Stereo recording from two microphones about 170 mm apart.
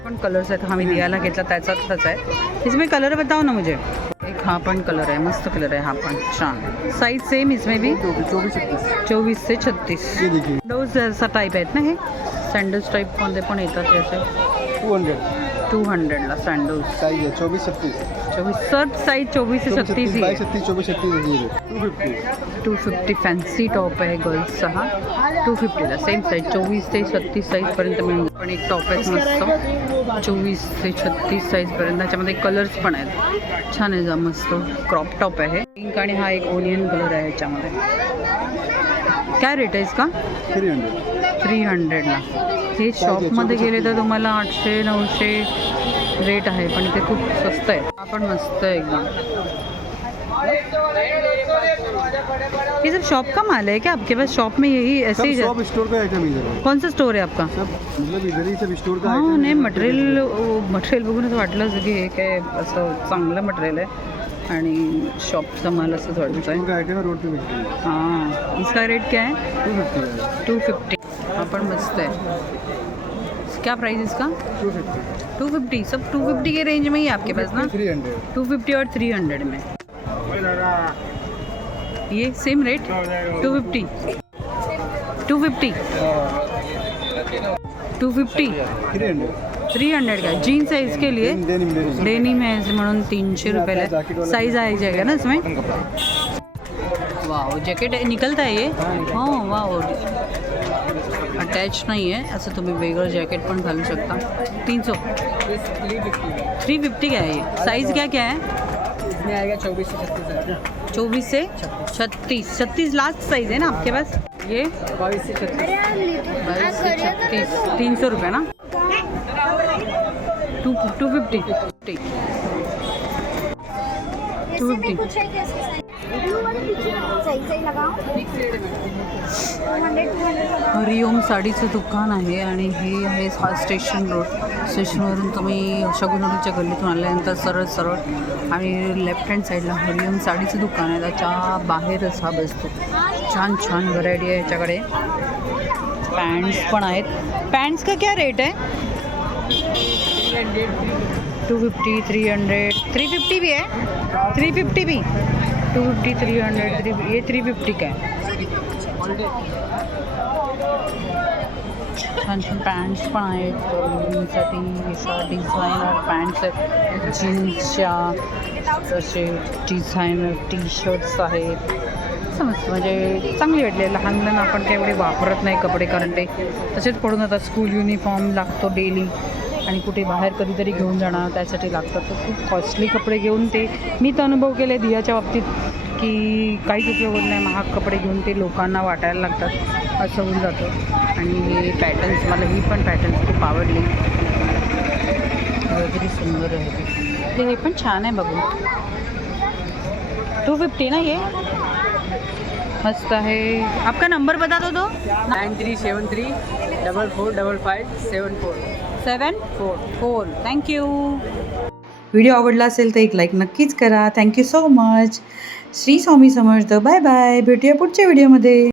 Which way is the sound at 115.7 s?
90° right.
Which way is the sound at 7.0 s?
15° right (ahead or behind).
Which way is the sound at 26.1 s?
Centre (ahead or behind).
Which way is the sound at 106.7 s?
10° right (ahead or behind).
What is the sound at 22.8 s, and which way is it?
Speech, 15° right (ahead or behind).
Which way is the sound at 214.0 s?
65° right (ahead or behind).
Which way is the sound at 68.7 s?
15° right (ahead or behind).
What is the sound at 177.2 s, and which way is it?
Speech, 15° right (ahead or behind).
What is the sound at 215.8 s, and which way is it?
Speech, 60° right (ahead or behind).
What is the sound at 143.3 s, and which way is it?
Speech, 15° right (ahead or behind).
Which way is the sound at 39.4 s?
10° right (ahead or behind).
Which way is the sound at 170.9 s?
10° right (ahead or behind).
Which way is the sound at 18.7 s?
10° right (ahead or behind).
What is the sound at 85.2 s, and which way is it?
Speech, 5° right (ahead or behind).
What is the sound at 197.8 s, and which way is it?
A woman's voice, 15° right (ahead or behind).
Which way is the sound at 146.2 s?
5° right (ahead or behind).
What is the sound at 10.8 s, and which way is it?
Speech, 15° right (ahead or behind).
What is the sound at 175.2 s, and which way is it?
Speech, 5° right (ahead or behind).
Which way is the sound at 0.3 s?
5° right (ahead or behind).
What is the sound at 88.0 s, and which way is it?
A woman's voice, centre (ahead or behind).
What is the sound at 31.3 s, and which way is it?
Speech, 10° right (ahead or behind).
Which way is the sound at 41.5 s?
10° right (ahead or behind).